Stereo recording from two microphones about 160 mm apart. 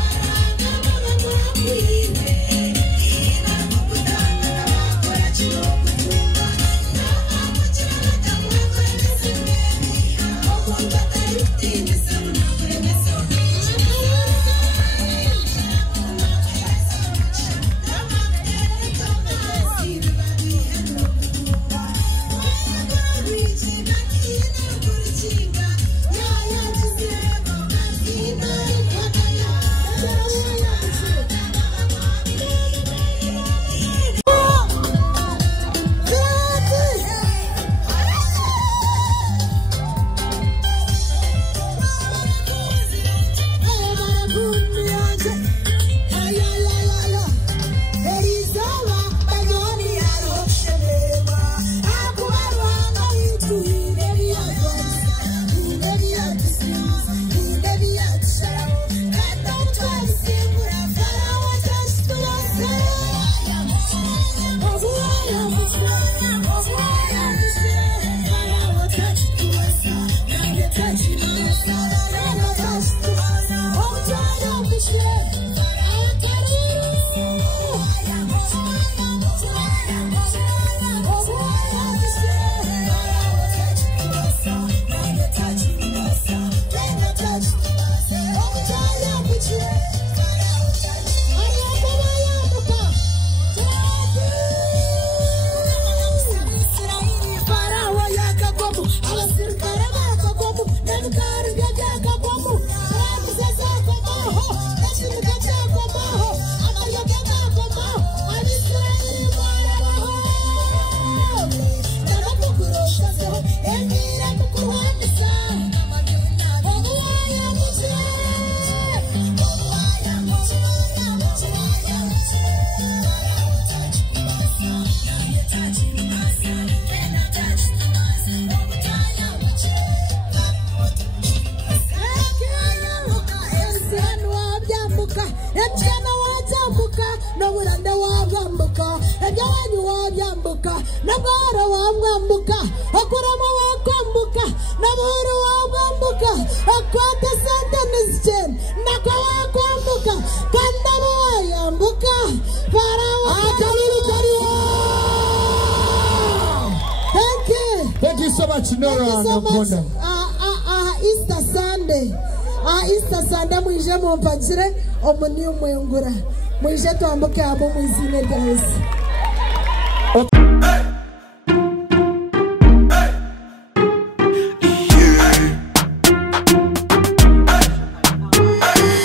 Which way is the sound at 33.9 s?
35° right (ahead or behind).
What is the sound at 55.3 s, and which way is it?
Music, 20° right (ahead or behind).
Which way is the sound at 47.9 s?
15° right (ahead or behind).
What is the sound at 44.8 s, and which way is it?
Music, 20° right (ahead or behind).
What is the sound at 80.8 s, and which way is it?
Music, 30° right (ahead or behind).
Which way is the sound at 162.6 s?
20° right (ahead or behind).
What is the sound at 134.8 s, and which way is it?
Music, 20° right (ahead or behind).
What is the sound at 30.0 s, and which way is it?
Music, 20° right (ahead or behind).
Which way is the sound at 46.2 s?
40° right (ahead or behind).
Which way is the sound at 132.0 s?
25° right (ahead or behind).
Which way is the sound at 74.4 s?
30° right (ahead or behind).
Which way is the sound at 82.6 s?
35° right (ahead or behind).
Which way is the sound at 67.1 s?
40° right (ahead or behind).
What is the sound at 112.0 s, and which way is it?
Music, 25° right (ahead or behind).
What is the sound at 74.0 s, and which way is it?
Music, 40° right (ahead or behind).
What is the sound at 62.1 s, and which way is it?
Music, 20° right (ahead or behind).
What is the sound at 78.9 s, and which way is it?
Music, 30° right (ahead or behind).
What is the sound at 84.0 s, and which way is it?
Music, 35° right (ahead or behind).